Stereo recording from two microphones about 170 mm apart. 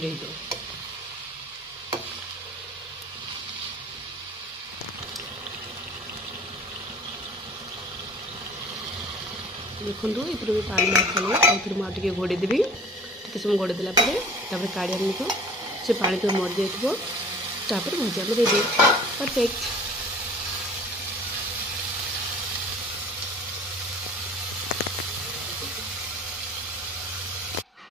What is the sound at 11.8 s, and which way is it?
Speech, centre (ahead or behind).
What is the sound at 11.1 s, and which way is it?
Speech, 15° right (ahead or behind).